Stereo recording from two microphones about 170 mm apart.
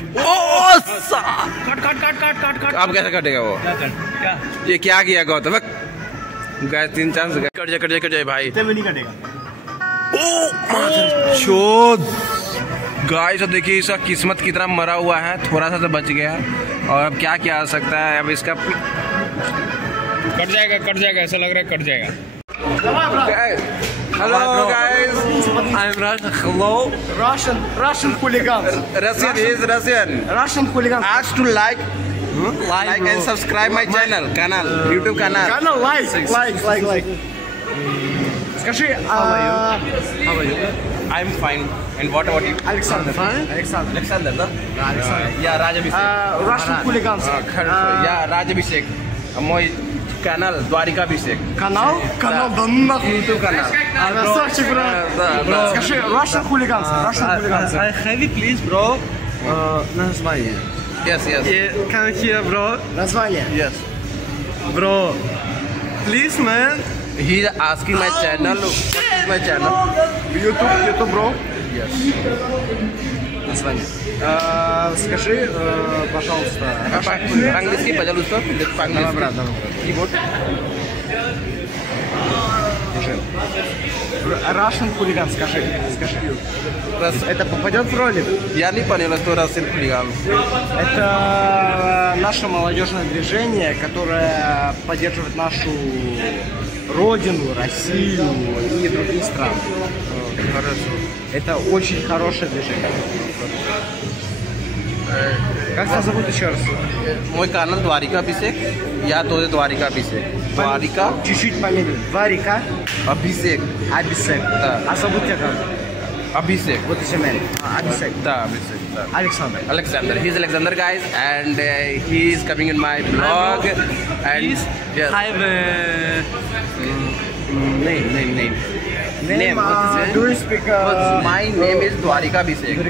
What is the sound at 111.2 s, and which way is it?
A man's voice, 15° left (ahead or behind).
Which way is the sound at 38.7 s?
5° right (ahead or behind).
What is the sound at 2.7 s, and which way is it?
A man's voice, 30° left (ahead or behind).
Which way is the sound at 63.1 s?
15° right (ahead or behind).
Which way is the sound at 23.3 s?
20° right (ahead or behind).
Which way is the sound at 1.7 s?
90° left.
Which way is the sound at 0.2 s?
30° left (ahead or behind).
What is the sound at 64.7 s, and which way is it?
A man's voice, 10° left (ahead or behind).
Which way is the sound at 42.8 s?
15° left (ahead or behind).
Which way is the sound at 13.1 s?
5° left (ahead or behind).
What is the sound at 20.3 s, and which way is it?
Speech, 60° left (ahead or behind).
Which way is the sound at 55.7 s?
Centre (ahead or behind).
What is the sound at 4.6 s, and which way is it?
A man's voice, 25° left (ahead or behind).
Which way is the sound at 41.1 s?
Centre (ahead or behind).